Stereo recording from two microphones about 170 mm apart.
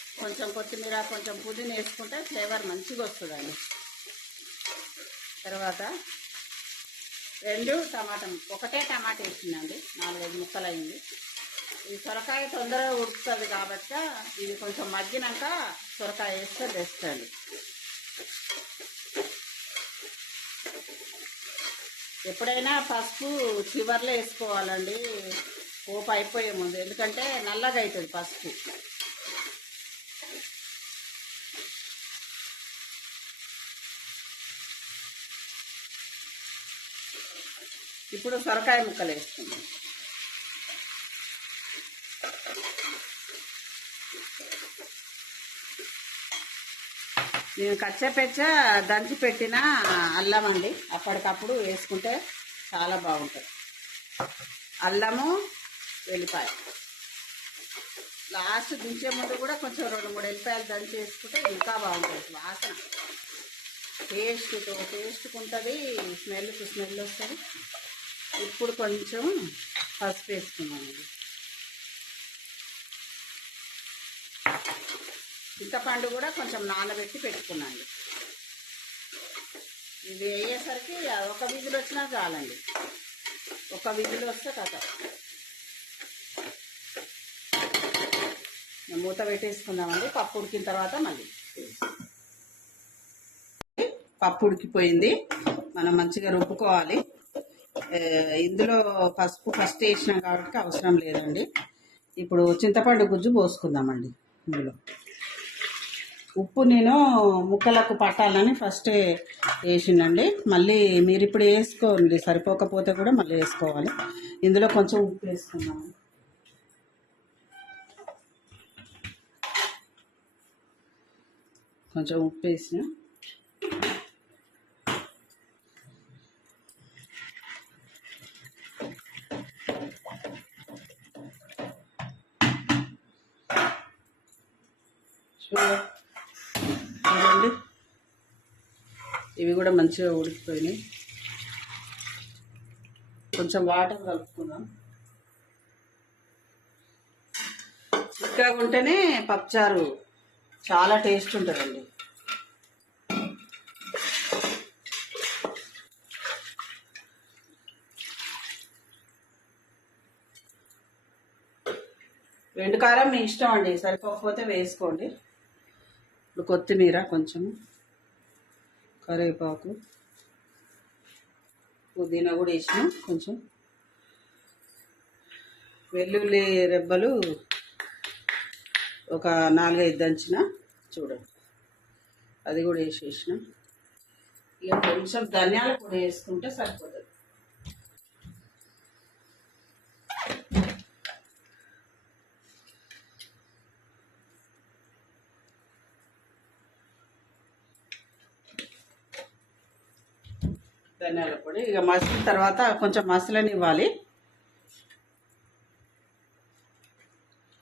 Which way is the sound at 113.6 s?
45° left (ahead or behind).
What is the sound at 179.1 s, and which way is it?
Speech, 10° left (ahead or behind).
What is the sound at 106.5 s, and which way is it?
Speech, 30° left (ahead or behind).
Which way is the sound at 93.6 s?
Centre (ahead or behind).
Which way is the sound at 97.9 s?
50° left (ahead or behind).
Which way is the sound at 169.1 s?
30° left (ahead or behind).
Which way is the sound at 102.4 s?
30° left (ahead or behind).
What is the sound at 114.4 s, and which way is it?
Speech, 35° left (ahead or behind).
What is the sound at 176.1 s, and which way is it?
Speech, centre (ahead or behind).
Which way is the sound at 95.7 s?
50° left (ahead or behind).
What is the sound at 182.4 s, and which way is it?
Speech, 15° left (ahead or behind).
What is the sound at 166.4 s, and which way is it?
Speech, 15° left (ahead or behind).